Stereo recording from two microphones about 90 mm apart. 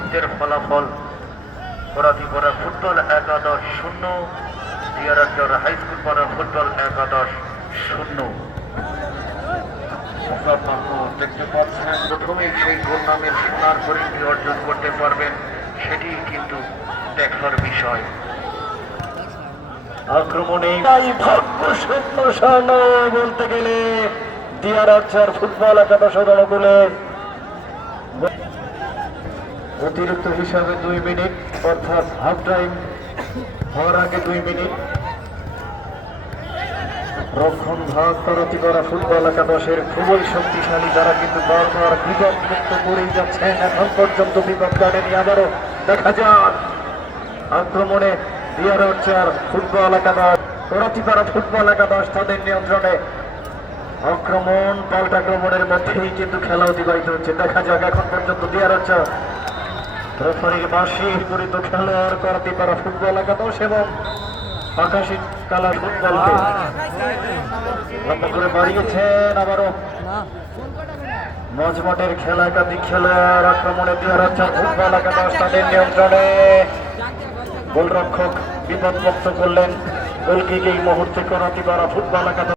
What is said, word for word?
এর ফলাফল ওরাদিপাড়া ফুটবল একাদশ শূন্য, দিয়ারচর হাই স্কুল পাড়া ফুটবল একাদশ শূন্য। দেখতে পাচ্ছেন প্রথমেই সেই টুর্নামেন্ট সোনার পরিধি অর্জন করতে পারবেন, সেটি কিন্তু দেখার বিষয়। আক্রমণে ভাগ্য শূন্য বলতে গেলে দিয়ারচর ফুটবল একাদশ অনুকূলে অতিরিক্ত হিসাবে দুই মিনিট অর্থাৎ হাফ টাইম হওয়ার আগে দুই মিনিট রক্ষণ ভাগ তরাতি করা ফুটবল একাদশের খুবই শক্তিশালী, যারা কিন্তু বারবার বিপদ মুক্ত করেই যাচ্ছেন, এখন পর্যন্ত বিপদ কাটেনি। আবারও দেখা যাক আক্রমণে দিয়ারচর ফুটবল একাদশ তরাতিপাড়া ফুটবল একাদশ তাদের নিয়ন্ত্রণে। আক্রমণ পাল্টা আক্রমণের মধ্যেই কিন্তু খেলা অতিবাহিত হচ্ছে। দেখা যাক এখন পর্যন্ত দিয়ারচর রেফারির বাঁশি পরিত খেলোয়াড় তরাতিপাড়া ফুটবল একাদশ এবং আকাশী কালার ফুটবলকে লম্বা করে বাড়িয়েছেন। আবারও মজমটের খেলা একাধিক খেলোয়াড় আক্রমণে দিয়ারচর ফুটবল একাদশ তাদের নিয়ন্ত্রণে। গোলরক্ষক বিপদমুক্ত করলেন গোলকিক এই মুহূর্তে তরাতিপাড়া ফুটবল একাদশ।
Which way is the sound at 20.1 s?
15° left (ahead or behind).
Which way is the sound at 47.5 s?
10° left (ahead or behind).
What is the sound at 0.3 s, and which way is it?
Speech, 5° left (ahead or behind).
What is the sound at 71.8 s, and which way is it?
A man's voice, 20° left (ahead or behind).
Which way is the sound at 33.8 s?
55° left (ahead or behind).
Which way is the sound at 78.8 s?
15° right (ahead or behind).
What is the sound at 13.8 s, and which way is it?
Speech, 30° left (ahead or behind).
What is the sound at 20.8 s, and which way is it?
A man's voice, 10° right (ahead or behind).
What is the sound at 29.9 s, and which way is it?
A man's voice, 15° left (ahead or behind).